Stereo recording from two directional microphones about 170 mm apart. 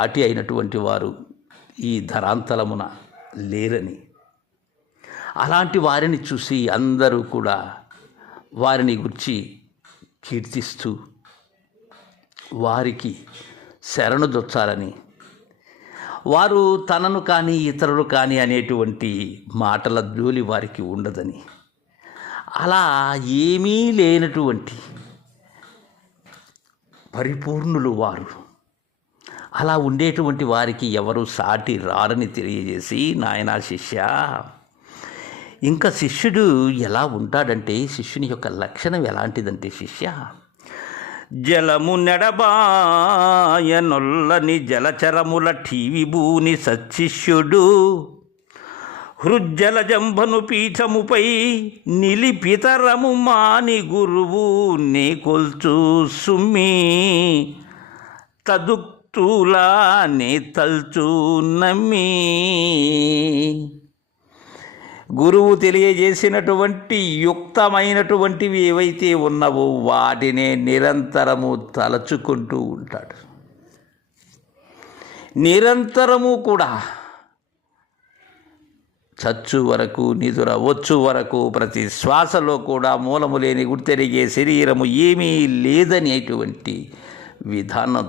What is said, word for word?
అటు అయినటువంటి వారు ఈ ధరాంతరమున లేరని, అలాంటి వారిని చూసి అందరూ కూడా వారిని గురించి కీర్తిస్తూ వారికి శరణుదొచ్చాలని, వారు తనను కానీ ఇతరులు కానీ అనేటువంటి మాటల జోలి వారికి ఉండదని, అలా ఏమీ లేనటువంటి పరిపూర్ణులు వారు. అలా ఉండేటువంటి వారికి ఎవరు సాటి రారని తెలియజేసి, నాయనా శిష్య, ఇంకా శిష్యుడు ఎలా ఉంటాడంటే, శిష్యుని యొక్క లక్షణం ఎలాంటిదంటే, శిష్య జలము నెడబాయనొల్లని జలచరముల ఠీవి భూని సచ్చిష్యుడు హృజ్జల జంభను పీఠముపై నిలిపితరము మాని గురువు నే కొల్చు సుమ్మి తదుక్తులా నే తల్చు నమ్మి. గురువు తెలియజేసినటువంటి యుక్తమైనటువంటివి ఏవైతే ఉన్నావో వాటినే నిరంతరము తలచుకుంటూ ఉంటాడు. నిరంతరము కూడా చచ్చు వరకు నిదుర వచ్చు వరకు ప్రతి శ్వాసలో కూడా మూలము లేని గుర్తెరిగే శరీరము ఏమీ లేదనేటువంటి విధానం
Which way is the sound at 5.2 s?
45° left (ahead or behind).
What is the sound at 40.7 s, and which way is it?
A man's voice, 55° left (ahead or behind).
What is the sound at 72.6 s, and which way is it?
Speech, 15° left (ahead or behind).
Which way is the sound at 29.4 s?
35° left (ahead or behind).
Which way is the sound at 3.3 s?
45° left (ahead or behind).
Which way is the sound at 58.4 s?
60° left (ahead or behind).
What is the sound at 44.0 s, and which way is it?
A man's voice, 50° left (ahead or behind).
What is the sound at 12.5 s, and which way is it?
A man's voice, 40° left (ahead or behind).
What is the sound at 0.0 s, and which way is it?
A man's voice, 25° left (ahead or behind).